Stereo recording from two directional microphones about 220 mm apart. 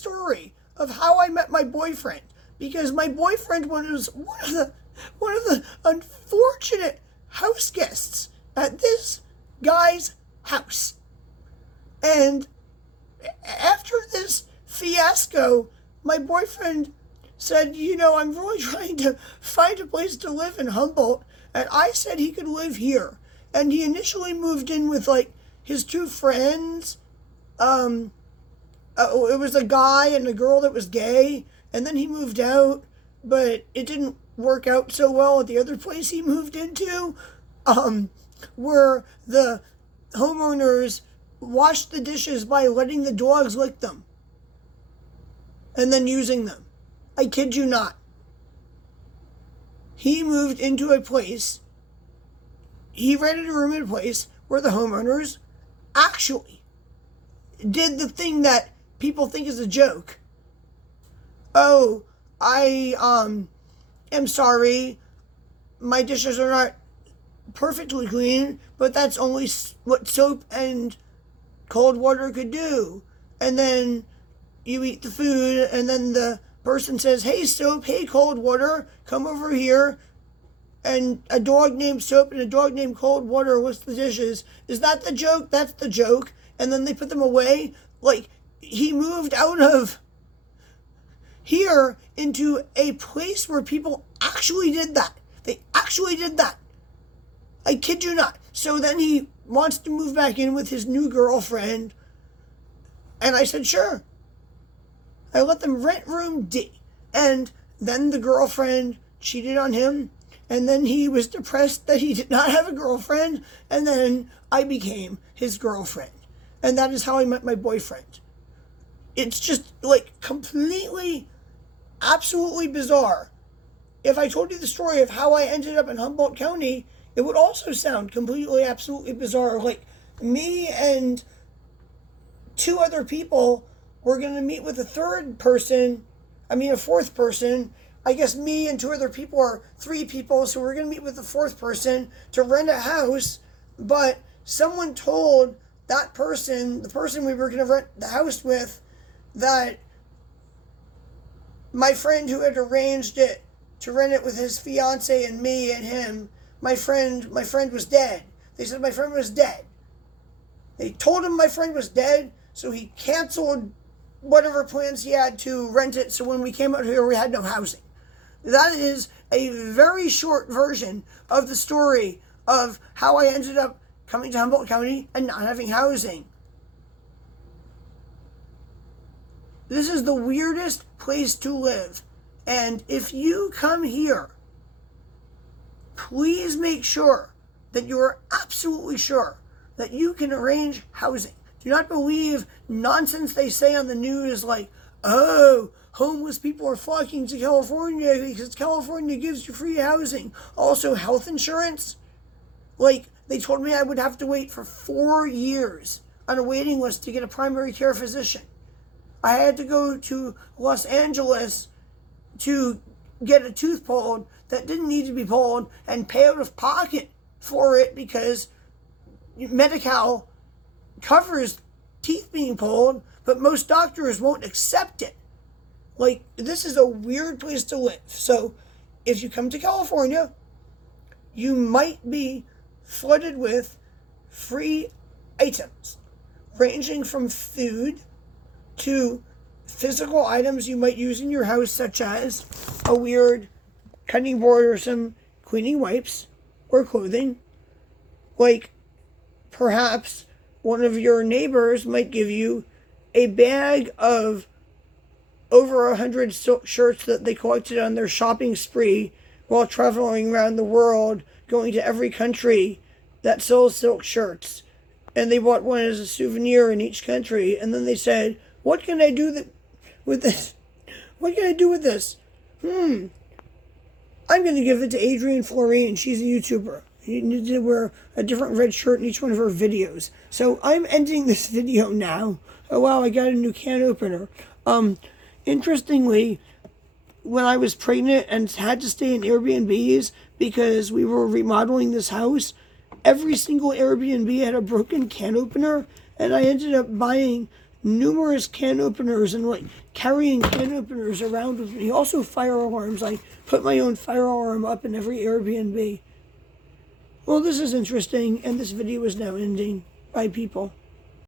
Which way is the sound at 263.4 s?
Centre (ahead or behind).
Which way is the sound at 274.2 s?
5° right (ahead or behind).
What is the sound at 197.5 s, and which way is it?
Speech, 5° left (ahead or behind).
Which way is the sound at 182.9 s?
10° left (ahead or behind).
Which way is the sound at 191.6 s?
5° left (ahead or behind).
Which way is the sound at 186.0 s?
10° left (ahead or behind).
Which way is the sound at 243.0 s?
5° left (ahead or behind).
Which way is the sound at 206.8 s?
5° left (ahead or behind).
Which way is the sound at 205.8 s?
10° left (ahead or behind).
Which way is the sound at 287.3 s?
5° right (ahead or behind).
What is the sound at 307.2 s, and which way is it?
Speech, 10° right (ahead or behind).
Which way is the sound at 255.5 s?
5° right (ahead or behind).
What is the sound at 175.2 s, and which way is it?
A woman's voice, 10° left (ahead or behind).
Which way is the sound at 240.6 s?
30° right (ahead or behind).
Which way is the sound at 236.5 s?
5° right (ahead or behind).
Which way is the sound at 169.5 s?
10° left (ahead or behind).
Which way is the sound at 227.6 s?
30° right (ahead or behind).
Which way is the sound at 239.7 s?
5° right (ahead or behind).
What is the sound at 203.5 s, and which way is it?
Speech, 5° left (ahead or behind).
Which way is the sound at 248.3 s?
5° right (ahead or behind).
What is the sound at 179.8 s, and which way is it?
A woman's voice, 10° left (ahead or behind).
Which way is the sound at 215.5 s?
10° left (ahead or behind).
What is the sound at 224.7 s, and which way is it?
Speech, 5° left (ahead or behind).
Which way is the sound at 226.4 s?
Centre (ahead or behind).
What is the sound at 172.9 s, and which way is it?
A woman's voice, 10° left (ahead or behind).